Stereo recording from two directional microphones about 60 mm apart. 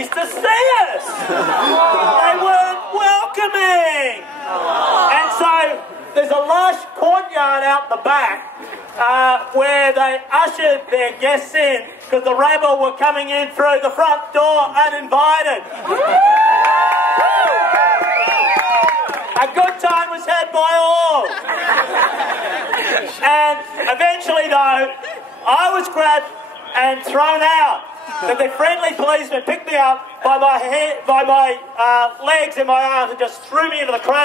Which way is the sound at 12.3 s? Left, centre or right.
Centre.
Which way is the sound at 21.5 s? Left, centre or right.
Right.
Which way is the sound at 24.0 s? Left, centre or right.
Centre.